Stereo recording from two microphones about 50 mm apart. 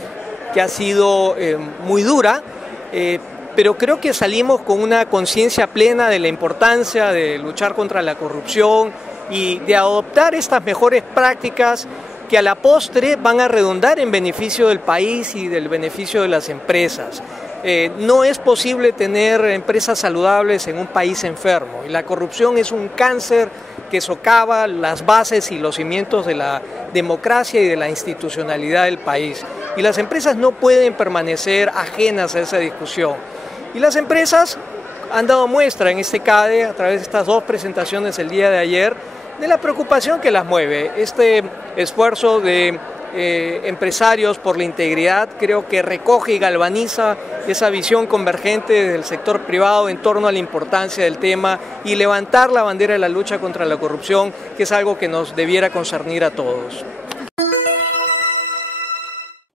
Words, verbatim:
que ha sido eh, muy dura, eh, pero creo que salimos con una conciencia plena de la importancia de luchar contra la corrupción y de adoptar estas mejores prácticas que a la postre van a redundar en beneficio del país y del beneficio de las empresas. Eh, no es posible tener empresas saludables en un país enfermo, y la corrupción es un cáncer que socava las bases y los cimientos de la democracia y de la institucionalidad del país. Y las empresas no pueden permanecer ajenas a esa discusión. Y las empresas han dado muestra en este CADE, a través de estas dos presentaciones el día de ayer, de la preocupación que las mueve. Este esfuerzo de eh, empresarios por la integridad creo que recoge y galvaniza esa visión convergente del sector privado en torno a la importancia del tema y levantar la bandera de la lucha contra la corrupción, que es algo que nos debiera concernir a todos.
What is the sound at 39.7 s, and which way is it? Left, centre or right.
Speech, centre.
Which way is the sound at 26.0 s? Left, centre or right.
Centre.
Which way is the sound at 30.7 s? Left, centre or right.
Centre.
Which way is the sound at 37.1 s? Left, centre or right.
Centre.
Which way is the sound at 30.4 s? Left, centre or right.
Centre.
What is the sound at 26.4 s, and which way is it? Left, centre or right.
Speech, centre.